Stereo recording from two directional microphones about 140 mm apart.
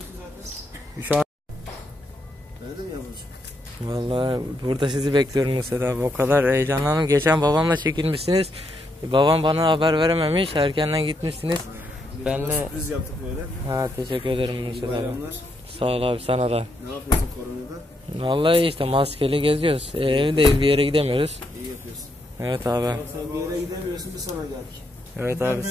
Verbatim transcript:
Şu an öyle mi yavrucuğum? Vallahi burada sizi bekliyorum Nusret abi. O kadar heyecanlandım. Geçen babamla çekilmişsiniz. Babam bana haber verememiş. Erkenden gitmişsiniz. Ha, ben de sürpriz yaptık böyle. Ha, teşekkür ederim Nusret abi. Sağ ol abi, sana da. Ne yapıyorsun koronada? Vallahi işte maskeli geziyoruz. E, evdeyiz, bir yere gidemiyoruz. İyi yapıyorsun. Evet abi. Sen bir yere gidemiyorsun, biz sana geldik. Evet abi.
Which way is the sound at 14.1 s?
35° right (ahead or behind).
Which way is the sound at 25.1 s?
15° right (ahead or behind).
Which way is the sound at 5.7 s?
15° right (ahead or behind).